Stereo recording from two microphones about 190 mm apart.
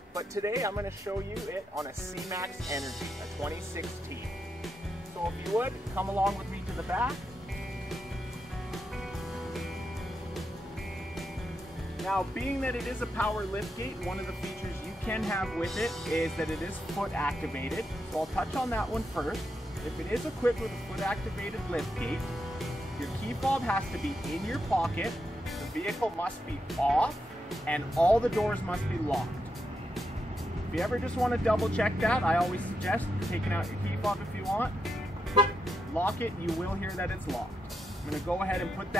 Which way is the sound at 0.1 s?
15° right (ahead or behind).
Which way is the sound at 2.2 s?
15° right (ahead or behind).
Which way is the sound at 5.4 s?
5° right (ahead or behind).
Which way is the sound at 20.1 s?
5° left (ahead or behind).